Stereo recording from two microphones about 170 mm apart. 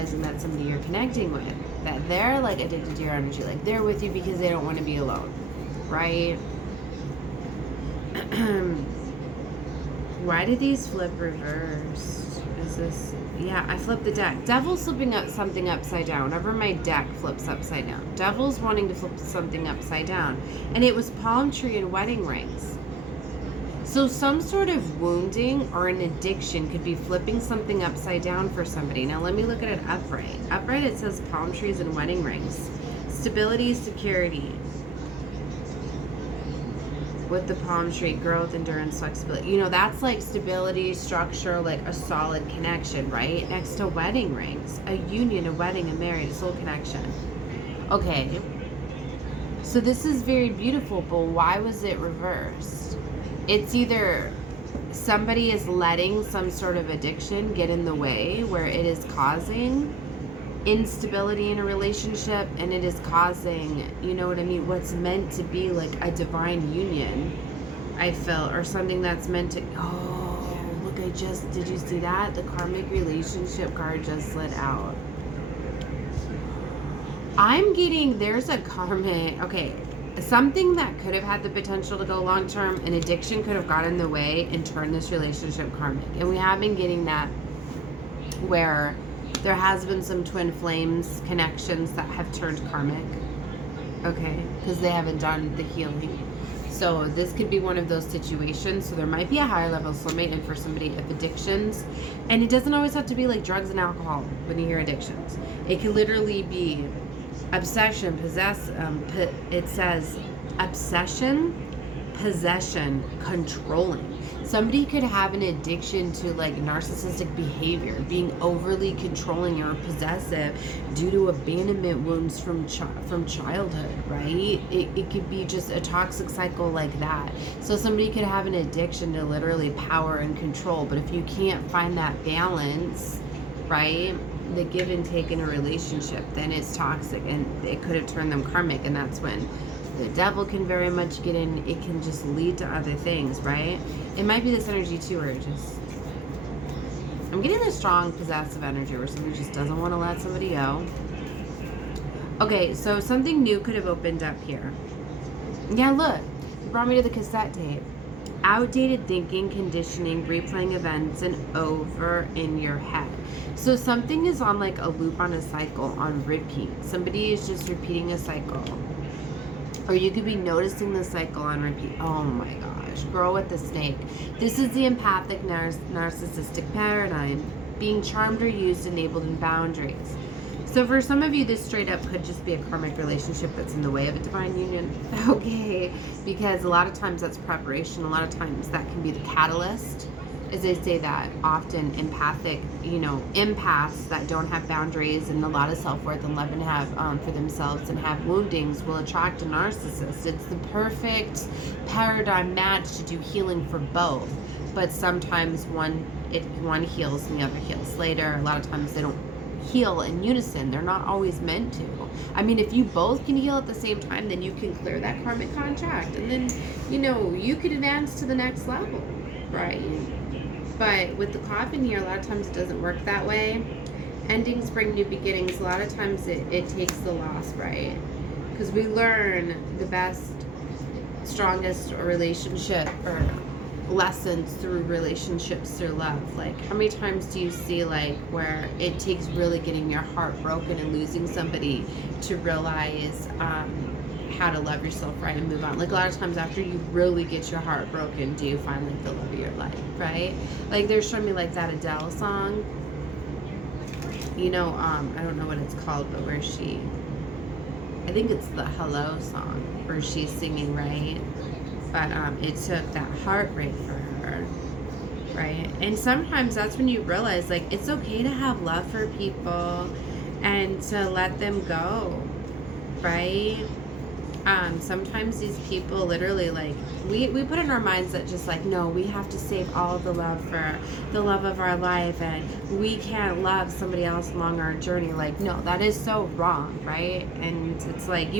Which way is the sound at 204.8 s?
20° left (ahead or behind).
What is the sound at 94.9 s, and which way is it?
A woman's voice, 20° left (ahead or behind).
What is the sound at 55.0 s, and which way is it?
A woman's voice, 20° left (ahead or behind).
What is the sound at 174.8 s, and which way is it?
A woman's voice, 20° left (ahead or behind).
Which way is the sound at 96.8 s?
25° left (ahead or behind).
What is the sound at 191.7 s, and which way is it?
A woman's voice, 20° left (ahead or behind).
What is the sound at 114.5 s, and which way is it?
A woman's voice, 20° left (ahead or behind).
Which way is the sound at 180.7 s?
20° left (ahead or behind).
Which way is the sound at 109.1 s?
20° left (ahead or behind).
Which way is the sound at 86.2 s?
20° left (ahead or behind).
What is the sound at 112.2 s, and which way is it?
A woman's voice, 15° left (ahead or behind).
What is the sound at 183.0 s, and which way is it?
A woman's voice, 15° left (ahead or behind).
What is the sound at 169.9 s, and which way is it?
Speech, 15° left (ahead or behind).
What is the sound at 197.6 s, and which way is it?
A woman's voice, 20° left (ahead or behind).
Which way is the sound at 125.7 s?
20° left (ahead or behind).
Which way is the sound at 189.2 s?
20° left (ahead or behind).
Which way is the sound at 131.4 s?
20° left (ahead or behind).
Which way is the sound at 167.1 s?
20° left (ahead or behind).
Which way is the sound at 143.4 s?
20° left (ahead or behind).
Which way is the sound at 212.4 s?
20° left (ahead or behind).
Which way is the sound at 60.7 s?
15° left (ahead or behind).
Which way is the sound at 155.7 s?
20° left (ahead or behind).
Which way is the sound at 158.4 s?
15° left (ahead or behind).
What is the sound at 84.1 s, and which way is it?
A woman's voice, 20° left (ahead or behind).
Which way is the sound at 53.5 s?
20° left (ahead or behind).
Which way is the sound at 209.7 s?
15° left (ahead or behind).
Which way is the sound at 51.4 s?
20° left (ahead or behind).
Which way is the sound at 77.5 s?
20° left (ahead or behind).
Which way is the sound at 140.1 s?
20° left (ahead or behind).